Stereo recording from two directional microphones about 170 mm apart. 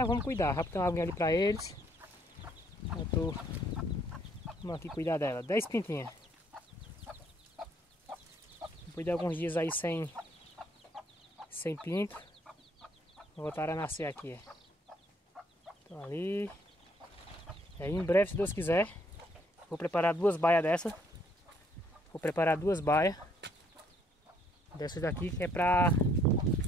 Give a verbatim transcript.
Vamos cuidar, vai botar uma aguinha ali pra eles. Eu tô... Vamos aqui cuidar dela. dez pintinhas. Depois de alguns dias aí sem... Sem pinto. Voltaram a nascer aqui. Estão ali. E aí em breve, se Deus quiser, vou preparar duas baias dessa. Vou preparar duas baias. Dessas daqui que é pra...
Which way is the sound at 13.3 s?
10° left (ahead or behind).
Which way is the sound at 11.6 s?
10° left (ahead or behind).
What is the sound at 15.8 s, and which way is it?
Speech, 10° left (ahead or behind).